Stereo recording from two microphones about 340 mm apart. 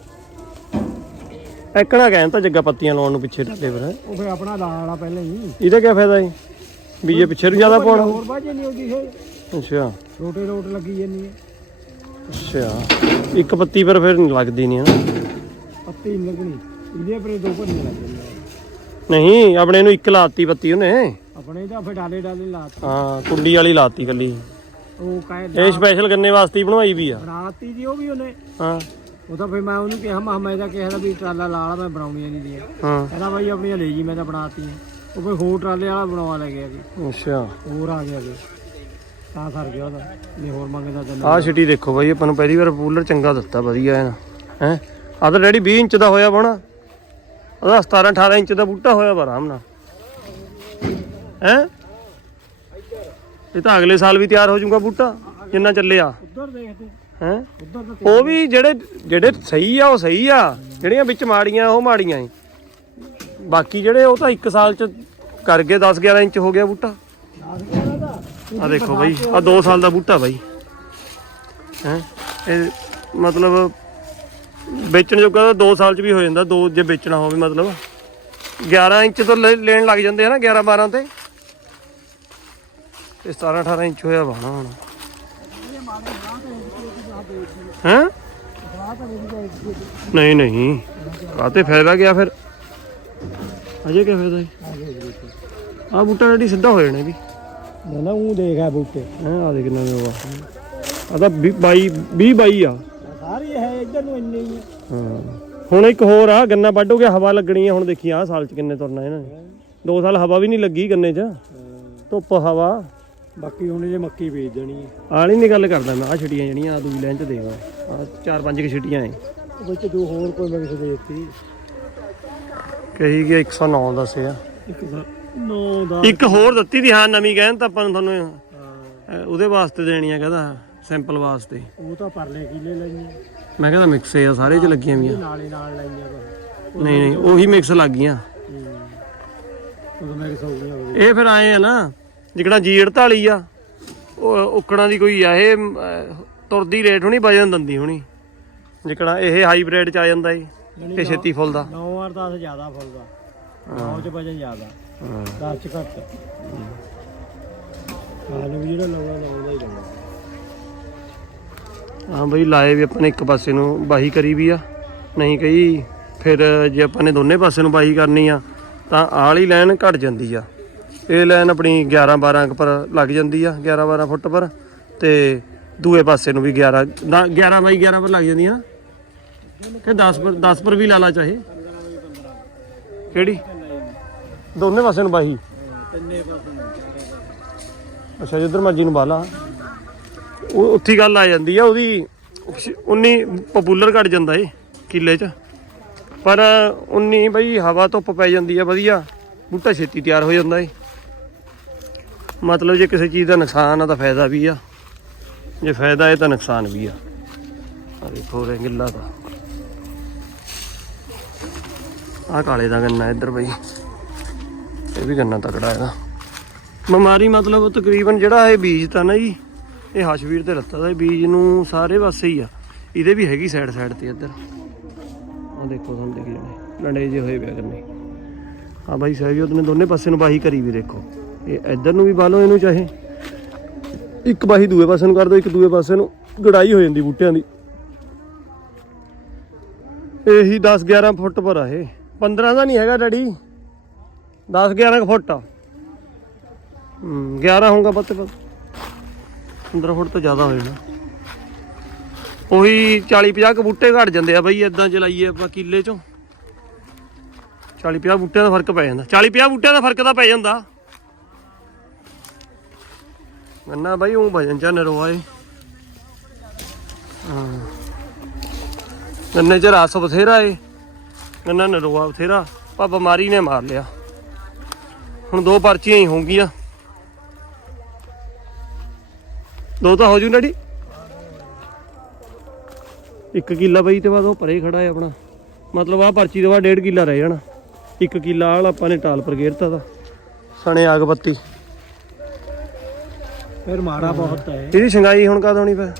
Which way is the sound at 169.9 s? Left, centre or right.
Centre.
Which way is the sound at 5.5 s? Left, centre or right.
Centre.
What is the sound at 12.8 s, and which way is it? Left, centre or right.
Dishes, left.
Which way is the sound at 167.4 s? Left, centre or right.
Right.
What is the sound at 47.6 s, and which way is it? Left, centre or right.
Speech, centre.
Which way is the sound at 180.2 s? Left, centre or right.
Right.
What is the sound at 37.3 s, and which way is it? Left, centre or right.
Speech, centre.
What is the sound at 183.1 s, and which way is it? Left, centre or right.
Speech, centre.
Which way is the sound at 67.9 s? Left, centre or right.
Centre.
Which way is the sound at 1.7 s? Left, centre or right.
Centre.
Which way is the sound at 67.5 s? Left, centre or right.
Left.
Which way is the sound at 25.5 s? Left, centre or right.
Centre.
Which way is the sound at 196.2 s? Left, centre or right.
Centre.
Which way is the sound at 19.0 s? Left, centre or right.
Centre.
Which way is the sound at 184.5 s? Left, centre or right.
Centre.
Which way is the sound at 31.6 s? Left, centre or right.
Right.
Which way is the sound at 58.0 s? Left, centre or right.
Centre.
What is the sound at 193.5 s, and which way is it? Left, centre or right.
A man's voice, centre.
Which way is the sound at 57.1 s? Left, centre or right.
Right.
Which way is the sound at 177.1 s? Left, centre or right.
Right.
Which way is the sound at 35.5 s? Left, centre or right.
Right.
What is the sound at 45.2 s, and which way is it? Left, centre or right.
Speech, centre.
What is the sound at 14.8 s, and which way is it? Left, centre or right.
Door, left.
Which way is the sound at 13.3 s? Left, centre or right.
Centre.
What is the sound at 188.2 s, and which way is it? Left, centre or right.
Speech, centre.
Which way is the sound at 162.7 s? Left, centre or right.
Centre.